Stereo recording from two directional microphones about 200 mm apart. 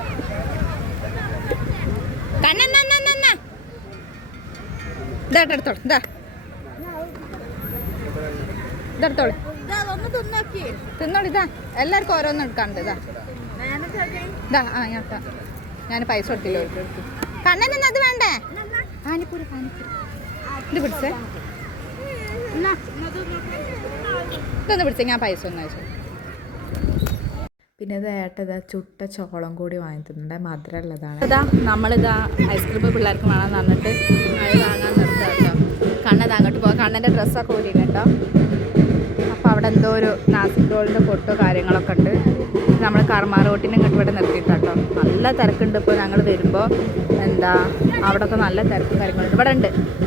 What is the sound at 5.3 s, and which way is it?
Speech, 45° left (ahead or behind).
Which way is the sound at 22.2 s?
55° left (ahead or behind).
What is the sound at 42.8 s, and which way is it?
Speech, 10° right (ahead or behind).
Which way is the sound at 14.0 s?
50° left (ahead or behind).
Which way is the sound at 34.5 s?
70° right (ahead or behind).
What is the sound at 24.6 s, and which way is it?
Speech, 45° left (ahead or behind).